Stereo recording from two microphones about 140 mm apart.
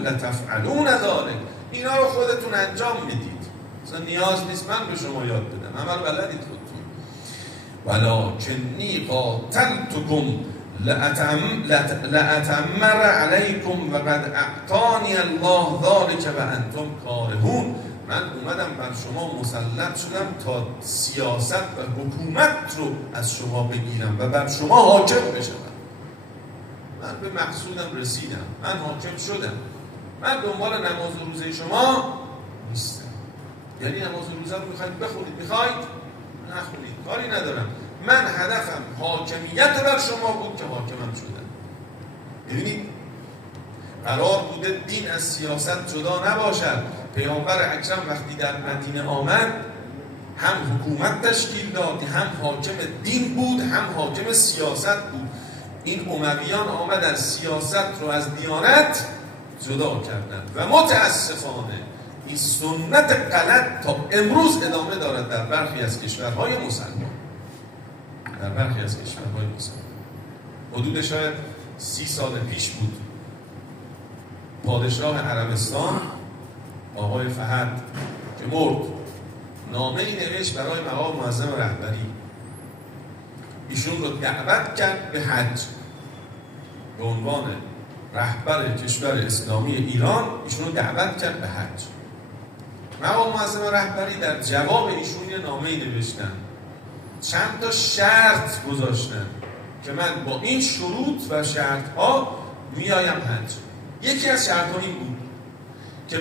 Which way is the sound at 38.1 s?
25° right (ahead or behind).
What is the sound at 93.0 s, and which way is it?
A man's voice, 25° right (ahead or behind).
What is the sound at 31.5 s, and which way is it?
Speech, 30° right (ahead or behind).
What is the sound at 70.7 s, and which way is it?
A man's voice, 25° right (ahead or behind).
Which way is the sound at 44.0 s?
25° right (ahead or behind).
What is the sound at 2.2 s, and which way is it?
A man's voice, 25° right (ahead or behind).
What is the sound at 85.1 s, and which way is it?
A man's voice, 25° right (ahead or behind).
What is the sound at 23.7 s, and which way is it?
Speech, 25° right (ahead or behind).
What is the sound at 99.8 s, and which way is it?
A man's voice, 25° right (ahead or behind).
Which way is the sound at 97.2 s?
25° right (ahead or behind).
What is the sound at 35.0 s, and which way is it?
Speech, 25° right (ahead or behind).